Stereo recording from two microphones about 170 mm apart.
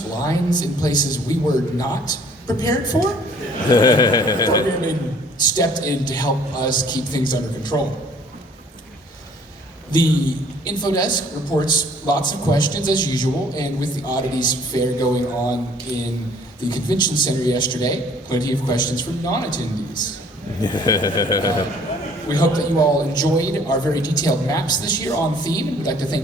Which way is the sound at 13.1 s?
25° left (ahead or behind).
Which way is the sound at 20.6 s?
25° left (ahead or behind).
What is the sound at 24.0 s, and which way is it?
A man's voice, 25° left (ahead or behind).